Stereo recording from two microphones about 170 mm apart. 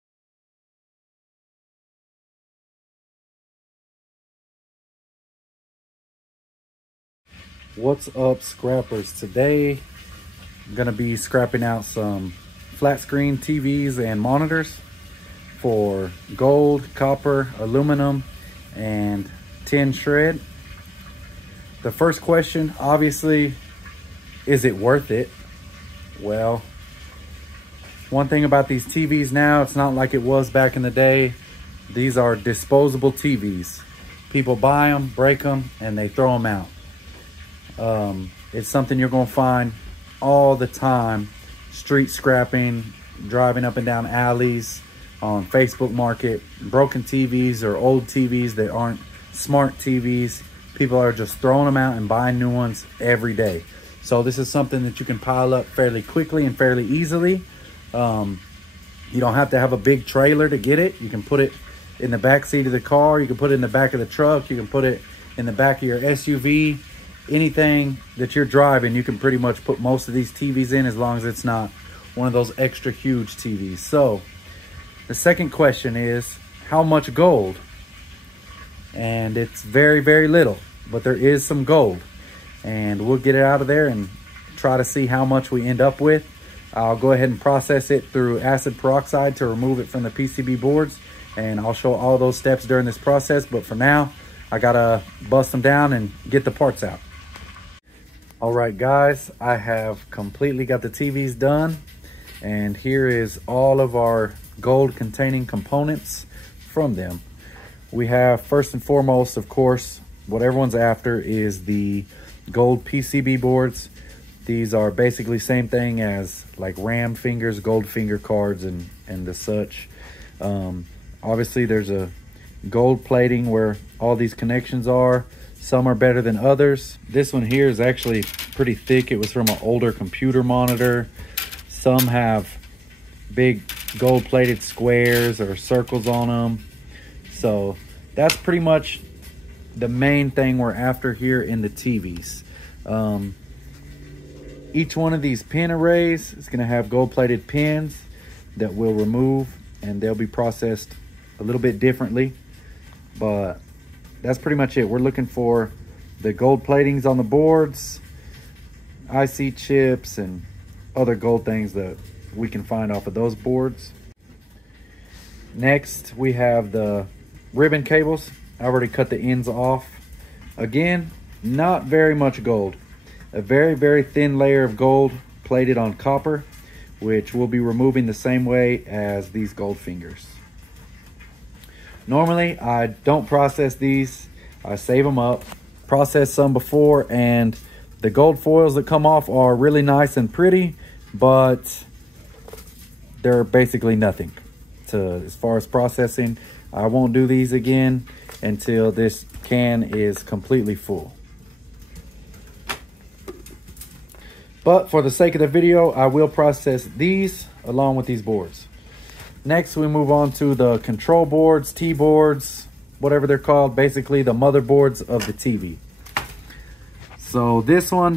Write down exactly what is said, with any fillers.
What's up, scrappers? Today I'm gonna be scrapping out some flat screen T Vs and monitors for gold, copper, aluminum, and tin shred. The first question, obviously, is it worth it? Well, one thing about these T Vs now, it's not like it was back in the day. These are disposable T Vs. People buy them, break them, and they throw them out. Um, it's something you're going to find all the time. Street scrapping, driving up and down alleys, on Facebook Market, broken T Vs or old T Vs that aren't smart T Vs. People are just throwing them out and buying new ones every day. So this is something that you can pile up fairly quickly and fairly easily. Um, you don't have to have a big trailer to get it. You can put it in the back seat of the car. You can put it in the back of the truck. You can put it in the back of your S U V. Anything that you're driving, you can pretty much put most of these T Vs in, as long as it's not one of those extra huge T Vs. So the second question is, how much gold? And it's very, very little, but there is some gold. And we'll get it out of there and try to see how much we end up with. I'll go ahead and process it through acid peroxide to remove it from the P C B boards. And I'll show all those steps during this process. But for now, I gotta bust them down and get the parts out. All right, guys, I have completely got the T Vs done. And here is all of our gold containing components from them. We have, first and foremost, of course, what everyone's after is the gold P C B boards. These are basically same thing as like RAM fingers, gold finger cards, and, and the such. Um, obviously, there's a gold plating where all these connections are. Some are better than others. This one here is actually pretty thick. It was from an older computer monitor. Some have big gold plated squares or circles on them. So that's pretty much the main thing we're after here in the T Vs. Um, each one of these pin arrays is gonna have gold plated pins that we'll remove, and they'll be processed a little bit differently, but that's pretty much it. We're looking for the gold platings on the boards, I C chips, and other gold things that we can find off of those boards. Next, we have the ribbon cables. I already cut the ends off. Again, not very much gold. A very, very thin layer of gold plated on copper, which we'll be removing the same way as these gold fingers. Normally, I don't process these. I save them up, process some before, and the gold foils that come off are really nice and pretty, but they're basically nothing to as far as processing. I won't do these again until this can is completely full. But for the sake of the video, I will process these along with these boards. Next, we move on to the control boards, T-boards, whatever they're called, basically the motherboards of the T V. So this one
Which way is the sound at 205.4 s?
20° left (ahead or behind).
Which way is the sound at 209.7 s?
15° left (ahead or behind).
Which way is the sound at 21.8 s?
15° left (ahead or behind).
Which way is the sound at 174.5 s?
Centre (ahead or behind).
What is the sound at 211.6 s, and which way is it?
Speech, 30° left (ahead or behind).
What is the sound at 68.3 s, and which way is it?
Speech, 15° left (ahead or behind).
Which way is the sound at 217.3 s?
10° left (ahead or behind).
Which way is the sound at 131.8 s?
5° right (ahead or behind).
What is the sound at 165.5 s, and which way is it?
Speech, 5° left (ahead or behind).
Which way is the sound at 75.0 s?
15° left (ahead or behind).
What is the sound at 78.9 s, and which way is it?
Speech, 30° left (ahead or behind).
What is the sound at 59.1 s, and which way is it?
Speech, 20° left (ahead or behind).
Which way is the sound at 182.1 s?
5° left (ahead or behind).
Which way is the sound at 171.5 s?
10° left (ahead or behind).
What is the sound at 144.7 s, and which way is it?
Speech, 10° left (ahead or behind).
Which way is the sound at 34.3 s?
35° left (ahead or behind).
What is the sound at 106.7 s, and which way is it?
Speech, 15° left (ahead or behind).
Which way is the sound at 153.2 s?
10° left (ahead or behind).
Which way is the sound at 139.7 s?
5° left (ahead or behind).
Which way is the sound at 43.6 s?
25° left (ahead or behind).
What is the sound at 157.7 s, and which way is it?
Speech, 25° left (ahead or behind).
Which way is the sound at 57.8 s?
35° left (ahead or behind).